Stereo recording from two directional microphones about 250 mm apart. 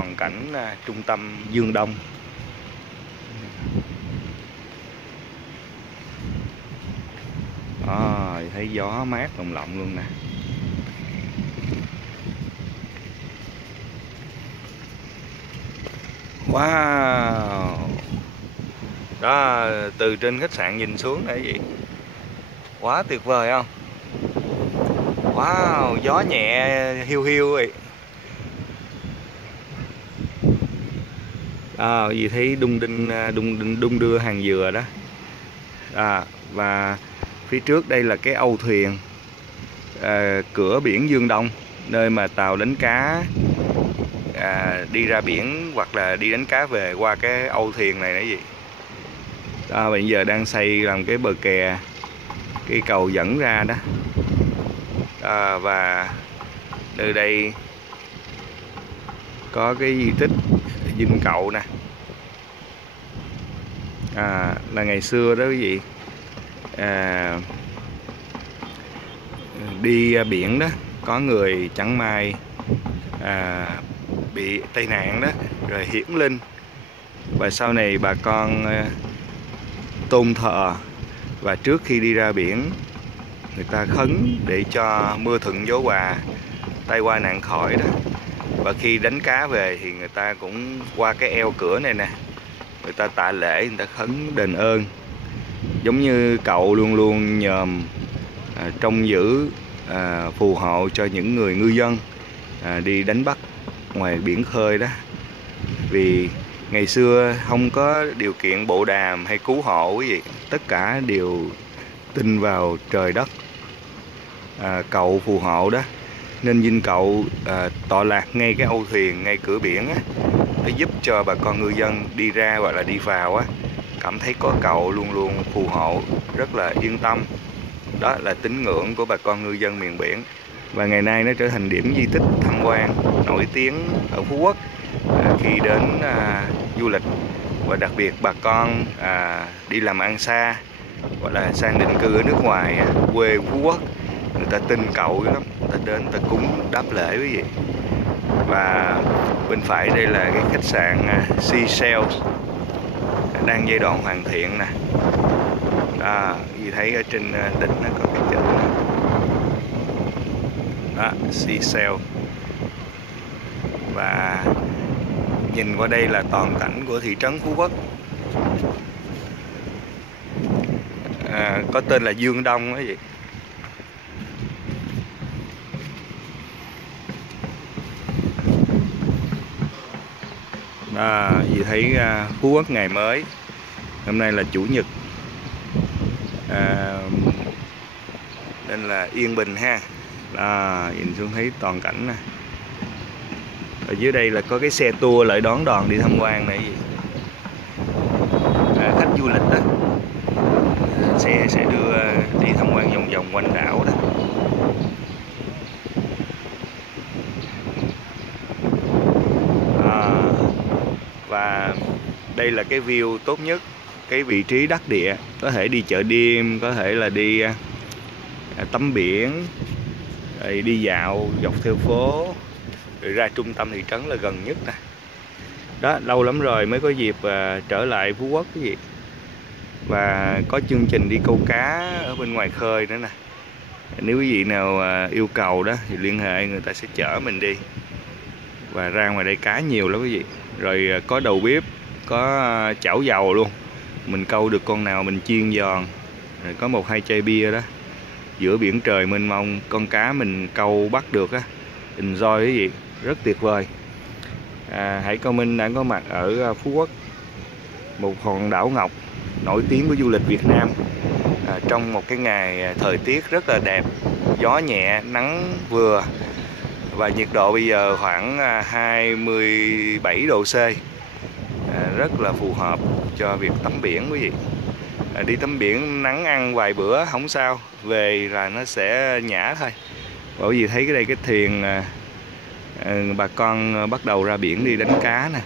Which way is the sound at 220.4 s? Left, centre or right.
Centre.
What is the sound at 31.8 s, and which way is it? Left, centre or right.
Speech, centre.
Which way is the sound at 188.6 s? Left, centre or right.
Centre.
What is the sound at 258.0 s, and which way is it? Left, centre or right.
Speech, centre.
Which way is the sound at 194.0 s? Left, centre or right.
Centre.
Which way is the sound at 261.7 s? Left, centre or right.
Centre.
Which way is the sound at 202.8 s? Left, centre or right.
Centre.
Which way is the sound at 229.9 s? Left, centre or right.
Centre.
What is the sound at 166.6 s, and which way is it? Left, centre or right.
Speech, centre.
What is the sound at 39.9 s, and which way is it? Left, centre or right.
Speech, centre.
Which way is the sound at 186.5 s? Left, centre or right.
Centre.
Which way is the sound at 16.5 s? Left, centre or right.
Centre.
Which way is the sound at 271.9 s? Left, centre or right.
Centre.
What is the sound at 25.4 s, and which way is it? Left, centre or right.
Speech, centre.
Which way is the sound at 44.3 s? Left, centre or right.
Centre.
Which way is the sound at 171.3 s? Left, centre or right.
Centre.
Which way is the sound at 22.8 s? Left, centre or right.
Centre.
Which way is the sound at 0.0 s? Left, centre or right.
Centre.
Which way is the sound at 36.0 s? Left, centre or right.
Centre.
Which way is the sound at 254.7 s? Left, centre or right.
Centre.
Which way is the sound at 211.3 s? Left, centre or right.
Centre.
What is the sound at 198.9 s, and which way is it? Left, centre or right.
Vehicle, centre.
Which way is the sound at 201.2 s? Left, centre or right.
Centre.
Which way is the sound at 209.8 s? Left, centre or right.
Centre.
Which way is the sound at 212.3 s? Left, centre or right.
Centre.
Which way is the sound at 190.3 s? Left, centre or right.
Centre.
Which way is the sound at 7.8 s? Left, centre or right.
Centre.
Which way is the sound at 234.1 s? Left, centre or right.
Centre.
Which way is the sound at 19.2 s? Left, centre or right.
Centre.